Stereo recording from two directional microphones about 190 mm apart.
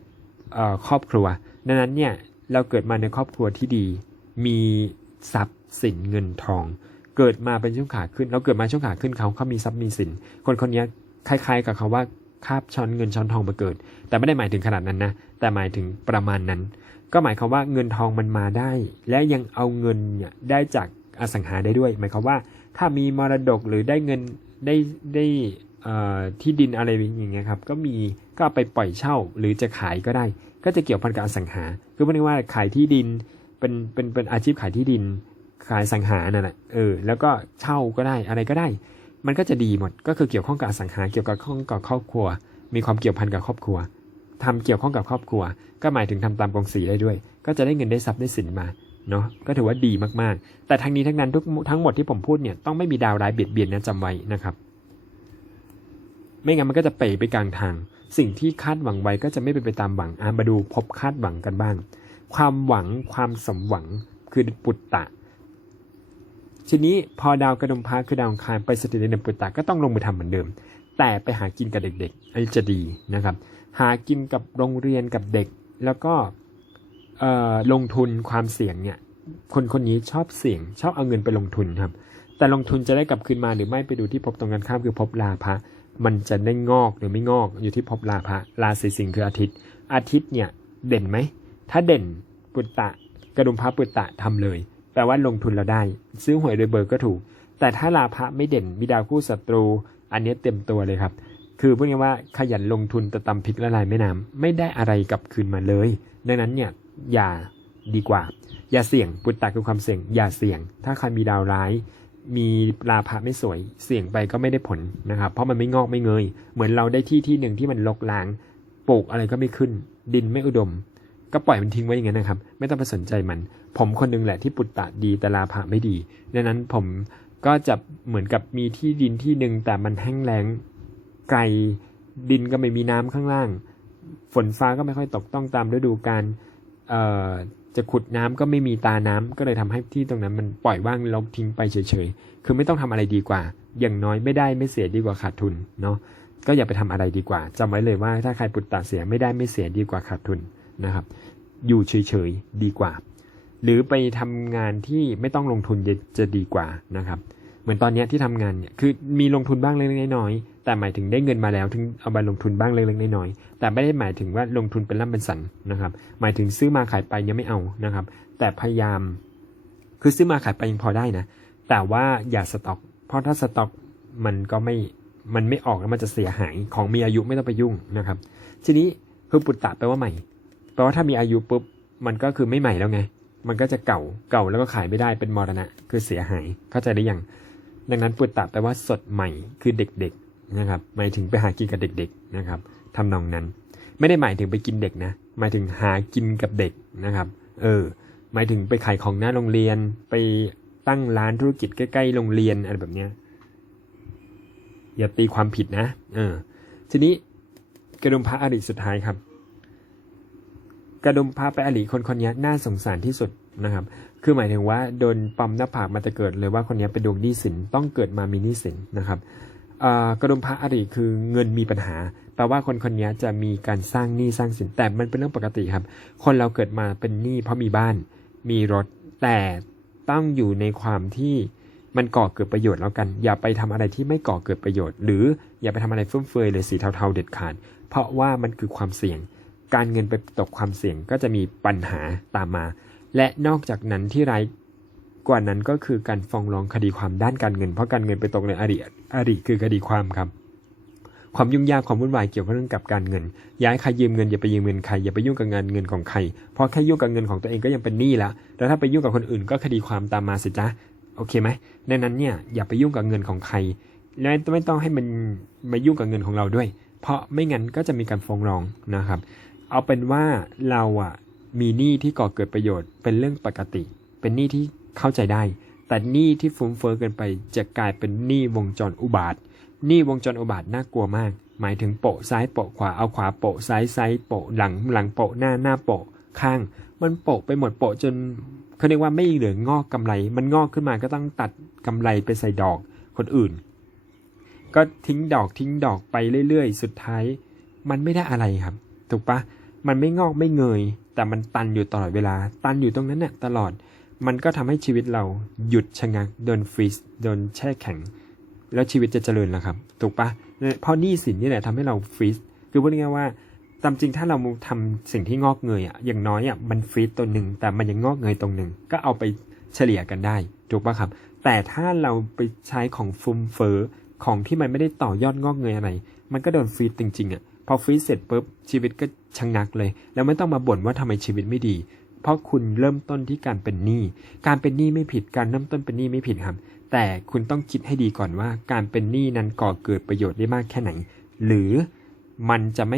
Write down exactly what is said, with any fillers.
เอ่อครอบครัวดังนั้นเนี่ยเราเกิดมาในครอบครัวที่ดีมีทรัพย์สินเงินทองเกิดมาเป็นช่วงขาขึ้นเราเกิดมาช่วงขาขึ้นเขาเขามีทรัพย์มีสินคนคนนี้คล้ายๆกับเขาว่าคาบช้อนเงินช้อนทองมาเกิดแต่ไม่ได้หมายถึงขนาดนั้นนะแต่หมายถึงประมาณนั้นก็หมายความว่าเงินทองมันมาได้และยังเอาเงินเนี่ยได้จากอสังหาได้ด้วยหมายความว่าถ้ามีมรดกหรือได้เงินได้ได้ที่ดินอะไรอย่างเงี้ยครับก็มีก็ไปปล่อยเช่าหรือจะขายก็ได้ก็จะเกี่ยวพันกับอสังหาคือพูดง่ายๆว่าขายที่ดินเป็นเป็นเป็นอาชีพขายที่ดินขายอสังหานั่นแหละเออแล้วก็เช่าก็ได้อะไรก็ได้มันก็จะดีหมดก็คือเกี่ยวข้องกับอสังหาเกี่ยวกับข้องกับครอบครัวมีความเกี่ยวพันกับครอบครัวทำเกี่ยวข้องกับครอบครัวก็หมายถึงทำตามกองสีได้ด้วยก็จะได้เงินได้ทรัพย์ได้สินมาเนาะก็ถือว่าดีมากๆแต่ทั้งนี้ทั้งนั้นทุกทั้งหมดที่ผมพูดเนี่ยต้องไม่มีดาวร้ายเบียดเบียนนะจำไว้นะครับไม่งั้นมันก็จะเป๋ไปกลางทางสิ่งที่คาดหวังไว้ก็จะไม่เป็นไปตามหวังอ่ะมาดูพบคาดหวังกันบ้างความหวังความสมหวังคือปุตตะทีนี้พอดาวกระดุมพระคือดาวอังคารไปสถิตในเดือนปุตตะก็ต้องลงมือทำเหมือนเดิมแต่ไปหากินกับเด็กๆอันนี้จะดีนะครับหากินกับโรงเรียนกับเด็กแล้วก็ลงทุนความเสี่ยงเนี่ยคนคนนี้ชอบเสี่ยงชอบเอาเงินไปลงทุนครับแต่ลงทุนจะได้กลับคืนมาหรือไม่ไปดูที่ภพตรงกันข้ามคือภพราพะมันจะได้งอกหรือไม่งอกอยู่ที่ภพราพะราศีสิงห์คืออาทิตย์อาทิตย์เนี่ยเด่นไหมถ้าเด่นปุตตะกระดุมพระปุตตะทำเลยแปลว่าลงทุนเราได้ซื้อหวยโดยเบอร์ก็ถูกแต่ถ้าราพะไม่เด่นมีดาวคู่ศัตรูอันนี้เต็มตัวเลยครับคือพูดง่ายว่าขยันลงทุนแต่ตำพริกละลายแม่น้ำไม่ได้อะไรกลับคืนมาเลยดังนั้นเนี่ยอย่าดีกว่าอย่าเสี่ยงปุตตะคือความเสี่ยงอย่าเสี่ยงถ้าใครมีดาวร้ายมีราพะไม่สวยเสี่ยงไปก็ไม่ได้ผลนะครับเพราะมันไม่งอกไม่เงยเหมือนเราได้ที่ที่หนึ่งที่มันรกร้างปลูกอะไรก็ไม่ขึ้นดินไม่อุดมก็ปล่อยมันทิ้งไว้อย่างนั้นนะครับไม่ต้องไปสนใจมันผมคนนึงแหละที่ปุตตะดีแต่ราพะไม่ดีดังนั้นผมก็จะเหมือนกับมีที่ดินที่หนึ่งแต่มันแห้งแล้งไกลดินก็ไม่มีน้ำข้างล่างฝนฟ้าก็ไม่ค่อยตกต้องตามฤดูกาลเอ่อจะขุดน้ำก็ไม่มีตาน้ำก็เลยทำให้ที่ตรงนั้นมันปล่อยว่างลบทิ้งไปเฉยๆคือไม่ต้องทำอะไรดีกว่าอย่างน้อยไม่ได้ไม่เสียดีกว่าขาดทุนเนาะก็อย่าไปทำอะไรดีกว่าจำไว้เลยว่าถ้าใครปุตตะเสียไม่ได้ไม่เสียดีกว่าขาดทุนนะครับอยู่เฉยๆดีกว่าหรือไปทำงานที่ไม่ต้องลงทุนจะจะดีกว่านะครับเหมือนตอนนี้ที่ทำงานเนี่ยคือมีลงทุนบ้างเล็กๆน้อยๆแต่หมายถึงได้เงินมาแล้วถึงเอาไปลงทุนบ้างเล็กๆน้อยๆแต่ไม่ได้หมายถึงว่าลงทุนเป็นล่ำเป็นสันนะครับหมายถึงซื้อมาขายไปยังไม่เอานะครับแต่พยายามคือซื้อมาขายไปยังพอได้นะแต่ว่าอย่าสต็อกเพราะถ้าสต็อกมันก็ไม่มันไม่ออกแล้วมันจะเสียหายของมีอายุไม่ต้องไปยุ่งนะครับทีนี้คือปุตตะแปลว่าใหม่แปลว่าถ้ามีอายุปุ๊บมันก็คือไม่ใหม่แล้วไงมันก็จะเก่าเก่าแล้วก็ขายไม่ได้เป็นมรณะคือเสียหายเข้าใจได้ยังดังนั้นปุตตะแปลว่าสดใหม่คือเด็ก นะครับหมายถึงไปหากินกับเด็กๆนะครับทำนองนั้นไม่ได้หมายถึงไปกินเด็กนะหมายถึงหากินกับเด็กนะครับเออหมายถึงไปขายของหน้าโรงเรียนไปตั้งร้านธุรกิจใกล้ๆโรงเรียนอะไรแบบนี้อย่าตีความผิดนะเออทีนี้กระดุมพระอริสุดท้ายครับกระดุมพระไปอริคนคนนี้น่าสงสารที่สุดนะครับคือหมายถึงว่าโดนปั๊มหน้าผากมาแต่เกิดเลยว่าคนนี้เป็นดวงหนี้สินต้องเกิดมามีหนี้สินนะครับกระดุมพระอริคือเงินมีปัญหาแปลว่าคนคนนี้จะมีการสร้างหนี้สร้างสินแต่มันเป็นเรื่องปกติครับคนเราเกิดมาเป็นหนี้เพราะมีบ้านมีรถแต่ต้องอยู่ในความที่มันก่อเกิดประโยชน์แล้วกันอย่าไปทำอะไรที่ไม่ก่อเกิดประโยชน์หรืออย่าไปทำอะไรฟุ่มเฟือยหรือสีเทาๆเด็ดขาดเพราะว่ามันคือความเสี่ยงการเงินไปตกความเสี่ยงก็จะมีปัญหาตามมาและนอกจากนั้นที่ร้ายกว่านั้นก็คือการฟ้องร้องคดีความด้านการเงินเพราะการเงินไปตกในอริอริคือคดีความครับความยุ่งยากความวุ่นวายเกี่ยวกับเรื่องกับการเงินย้ายใครยืมเงินอย่าไปยืมเงินใครอย่าไปยุ่งกับงานเงินของใครเพราะแค่ยุ่งกับเงินของตัวเองก็ยังเป็นหนี้แล้วแล้วถ้าไปยุ่งกับคนอื่นก็คดีความตามมาสิจ๊ะโอเคไหมดังนั้นเนี่ยอย่าไปยุ่งกับเงินของใครและไม่ต้องให้มันมายุ่งกับเงินของเราด้วยเพราะไม่งั้นก็จะมีการฟ้องร้องนะครับเอาเป็นว่าเราอ่ะมีหนี้ที่ก่อเกิดประโยชน์เป็นเรื่องปกติเป็นหนี้ที่เข้าใจได้แต่หนี้ที่ฟุ้งเฟ้อเกินไปจะกลายเป็นหนี้วงจรอุบาทหนี้วงจรอุบาทน่ากลัวมากหมายถึงโปะซ้ายโปะขวาเอาขวาโปะซ้ายซ้ายโปะหลังหลังโปะหน้าหน้าโปะข้างมันโปะไปหมดโปะจนเขาเรียกว่าไม่เหลืองอกกำไรมันงอกขึ้นมาก็ต้องตัดกำไรไปใส่ดอกคนอื่นก็ทิ้งดอกทิ้งดอกไปเรื่อยๆสุดท้ายมันไม่ได้อะไรครับถูกปะมันไม่งอกไม่เงยแต่มันตันอยู่ตลอดเวลาตันอยู่ตรงนั้นเนี่ยตลอดมันก็ทำให้ชีวิตเราหยุดชะงักโดนฟรีซโดนแช่แข็งแล้วชีวิตจะเจริญแล้วครับถูกปะเพราะหนี้สินนี่แหละทำให้เราฟรีซคือพูดง่ายๆว่าตามจริงถ้าเราทำสิ่งที่งอกเงยอ่ะอย่างน้อยอ่ะมันฟรีซตัวหนึ่งแต่มันยังงอกเงยตรงหนึ่งก็เอาไปเฉลี่ยกันได้ถูกปะครับแต่ถ้าเราไปใช้ของฟุ่มเฟ้อของที่มันไม่ได้ต่อยอดงอกเงยอะไรมันก็โดนฟรีซจริงๆอ่ะพอฟรีซเสร็จปุ๊บชีวิตก็ชะงักเลยแล้วไม่ต้องมาบ่นว่าทำไมชีวิตไม่ดีเพราะคุณเริ่มต้นที่การเป็นหนี้การเป็นหนี้ไม่ผิดการเริ่มต้นเป็นหนี้ไม่ผิดครับแต่คุณต้องคิดให้ดีก่อนว่าการเป็นหนี้นั้นก่อเกิดประโยชน์ได้มากแค่ไหนหรือมันจะไม่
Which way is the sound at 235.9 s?
Centre (ahead or behind).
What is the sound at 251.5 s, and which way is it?
Speech, centre (ahead or behind).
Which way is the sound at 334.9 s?
10° left (ahead or behind).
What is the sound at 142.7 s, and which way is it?
Speech, 5° left (ahead or behind).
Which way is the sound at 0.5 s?
10° left (ahead or behind).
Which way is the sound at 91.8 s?
10° left (ahead or behind).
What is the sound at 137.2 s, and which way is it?
Speech, 15° left (ahead or behind).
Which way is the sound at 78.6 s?
15° left (ahead or behind).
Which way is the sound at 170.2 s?
Centre (ahead or behind).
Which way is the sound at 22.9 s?
15° left (ahead or behind).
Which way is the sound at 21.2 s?
Centre (ahead or behind).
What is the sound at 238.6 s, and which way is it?
Speech, centre (ahead or behind).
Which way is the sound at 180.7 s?
15° left (ahead or behind).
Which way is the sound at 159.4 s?
20° left (ahead or behind).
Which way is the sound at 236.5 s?
15° left (ahead or behind).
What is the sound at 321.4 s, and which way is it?
Speech, 15° left (ahead or behind).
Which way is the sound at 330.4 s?
Centre (ahead or behind).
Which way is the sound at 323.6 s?
5° left (ahead or behind).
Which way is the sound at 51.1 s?
15° left (ahead or behind).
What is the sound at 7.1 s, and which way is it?
Speech, 10° left (ahead or behind).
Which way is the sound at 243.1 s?
Centre (ahead or behind).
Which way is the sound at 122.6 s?
Centre (ahead or behind).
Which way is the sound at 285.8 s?
10° right (ahead or behind).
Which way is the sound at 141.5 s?
20° left (ahead or behind).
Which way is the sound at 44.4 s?
15° left (ahead or behind).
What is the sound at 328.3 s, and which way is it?
Speech, centre (ahead or behind).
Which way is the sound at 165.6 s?
15° left (ahead or behind).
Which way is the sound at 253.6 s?
Centre (ahead or behind).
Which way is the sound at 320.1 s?
Centre (ahead or behind).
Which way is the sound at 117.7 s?
15° left (ahead or behind).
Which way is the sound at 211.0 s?
15° left (ahead or behind).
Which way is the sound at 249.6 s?
Centre (ahead or behind).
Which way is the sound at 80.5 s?
5° left (ahead or behind).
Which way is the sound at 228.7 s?
Centre (ahead or behind).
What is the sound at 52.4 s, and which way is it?
Speech, 5° left (ahead or behind).